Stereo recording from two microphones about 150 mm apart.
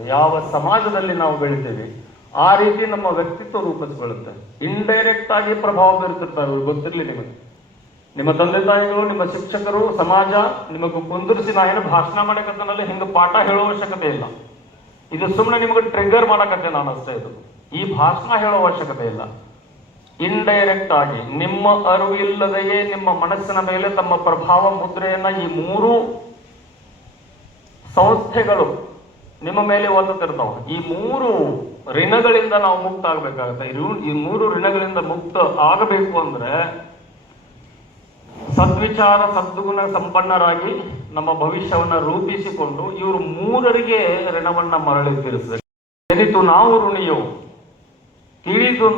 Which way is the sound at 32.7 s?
20° left (ahead or behind).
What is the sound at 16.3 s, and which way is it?
A man's voice, 25° left (ahead or behind).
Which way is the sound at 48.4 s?
30° left (ahead or behind).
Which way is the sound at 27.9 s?
20° left (ahead or behind).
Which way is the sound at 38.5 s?
30° left (ahead or behind).